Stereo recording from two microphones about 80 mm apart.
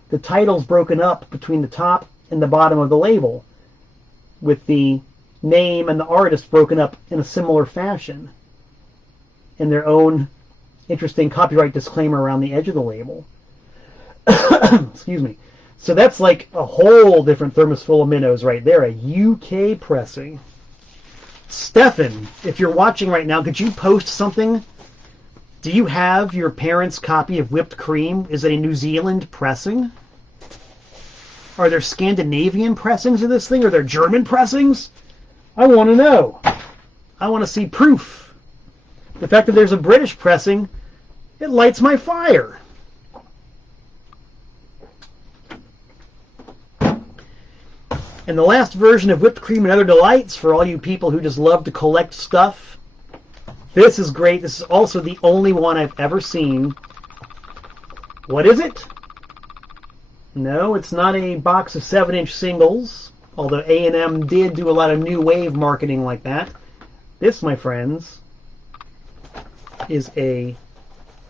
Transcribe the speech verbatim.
the title's broken up between the top and the bottom of the label, with the name and the artist broken up in a similar fashion, and their own interesting copyright disclaimer around the edge of the label. Excuse me. So that's like a whole different thermos full of minnows right there, a U K pressing. Stefan, if you're watching right now, could you post something? Do you have your parents' copy of Whipped Cream? Is it a New Zealand pressing? Are there Scandinavian pressings of this thing? Are there German pressings? I want to know. I want to see proof. The fact that there's a British pressing, it lights my fire. And the last version of Whipped Cream and Other Delights, for all you people who just love to collect stuff, this is great. This is also the only one I've ever seen. What is it? No, it's not a box of seven inch singles, although A and M did do a lot of new wave marketing like that. This, my friends, is a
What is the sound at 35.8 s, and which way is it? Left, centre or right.
Speech, centre.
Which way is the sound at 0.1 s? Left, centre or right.
Centre.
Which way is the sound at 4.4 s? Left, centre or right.
Centre.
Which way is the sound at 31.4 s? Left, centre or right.
Centre.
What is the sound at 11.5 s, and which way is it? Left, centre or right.
Speech, centre.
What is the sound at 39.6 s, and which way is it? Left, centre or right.
Speech, centre.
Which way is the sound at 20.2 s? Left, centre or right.
Centre.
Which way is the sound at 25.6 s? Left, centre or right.
Centre.